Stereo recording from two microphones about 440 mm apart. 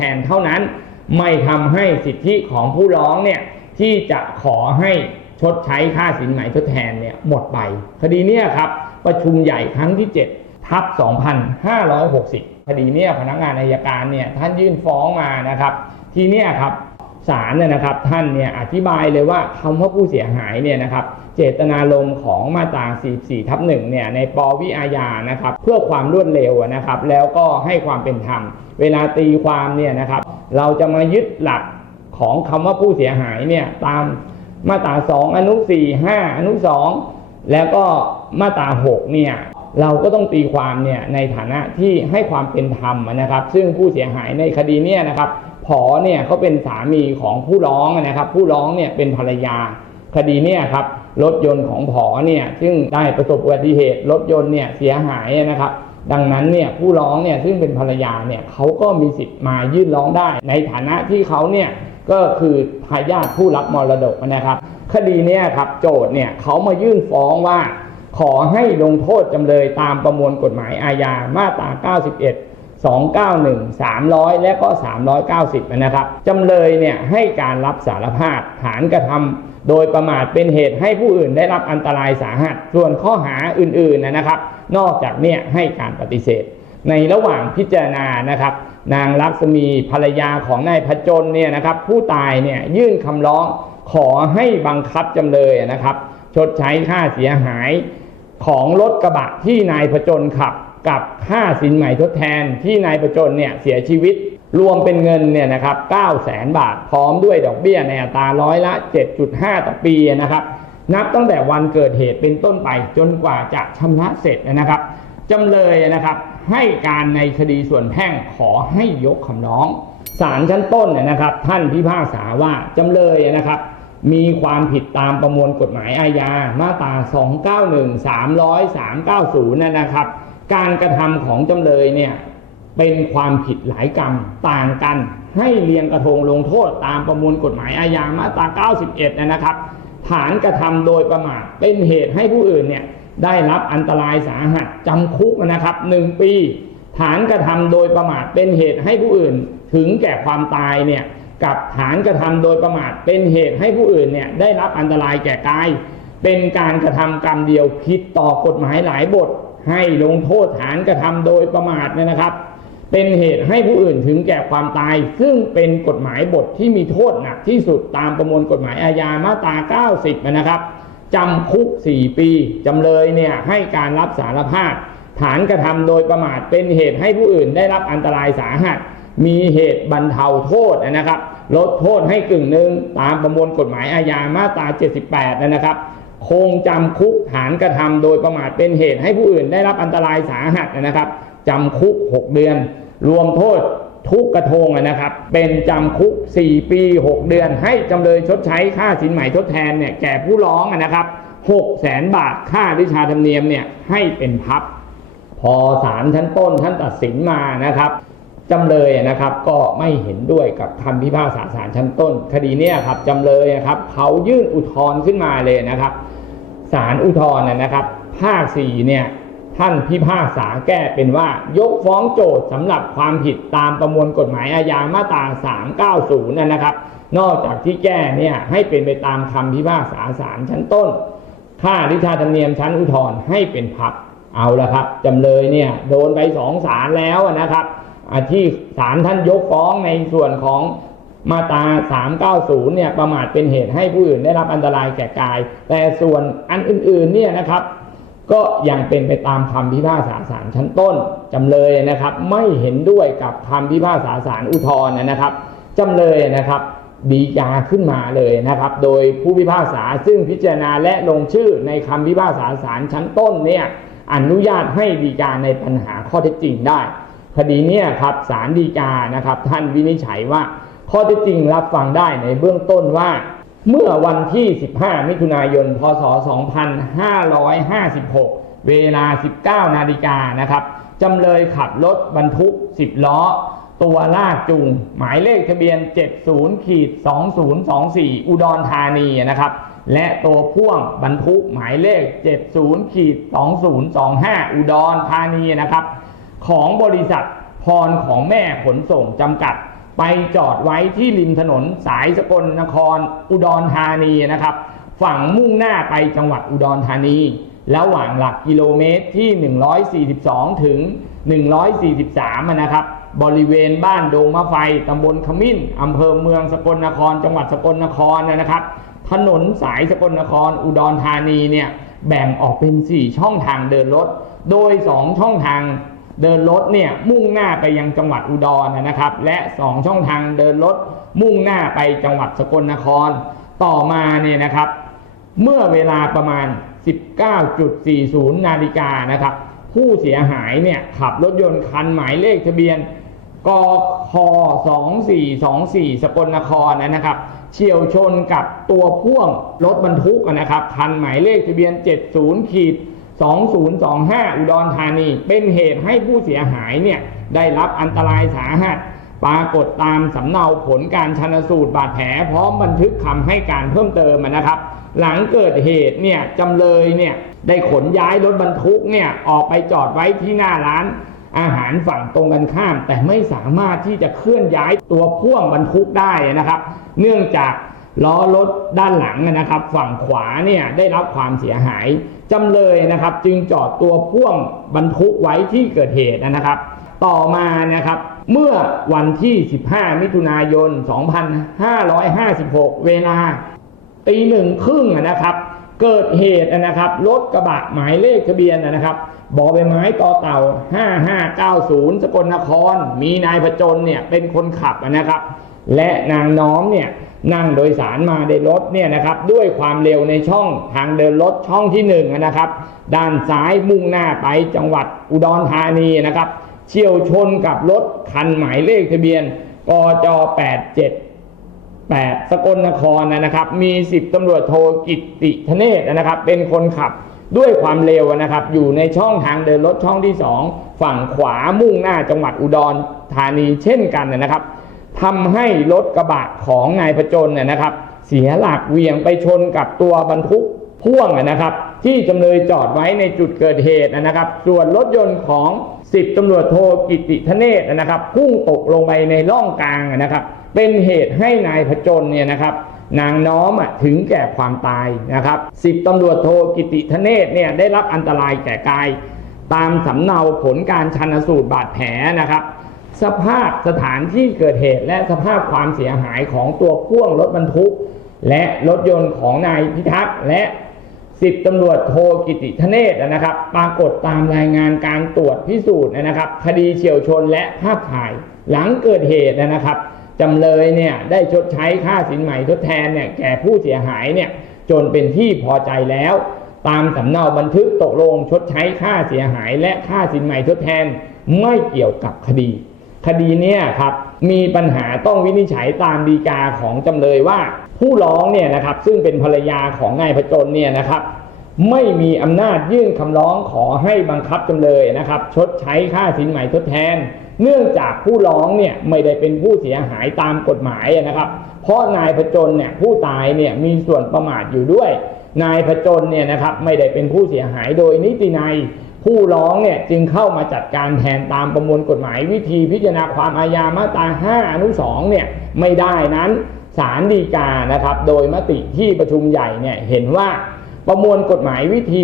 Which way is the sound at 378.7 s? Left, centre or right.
Left.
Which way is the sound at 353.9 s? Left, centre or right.
Left.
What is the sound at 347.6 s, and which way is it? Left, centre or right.
A man's voice, left.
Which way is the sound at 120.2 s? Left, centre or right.
Centre.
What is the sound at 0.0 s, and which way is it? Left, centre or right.
A man's voice, left.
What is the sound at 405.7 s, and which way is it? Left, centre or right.
Speech, centre.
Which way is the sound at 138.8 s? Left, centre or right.
Left.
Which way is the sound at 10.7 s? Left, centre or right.
Left.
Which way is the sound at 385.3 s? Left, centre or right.
Left.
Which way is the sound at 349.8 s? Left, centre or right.
Left.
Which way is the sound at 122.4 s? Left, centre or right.
Left.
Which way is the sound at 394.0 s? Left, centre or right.
Left.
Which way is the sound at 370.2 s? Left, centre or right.
Left.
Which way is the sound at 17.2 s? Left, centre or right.
Left.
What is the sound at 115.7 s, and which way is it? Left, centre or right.
A man's voice, left.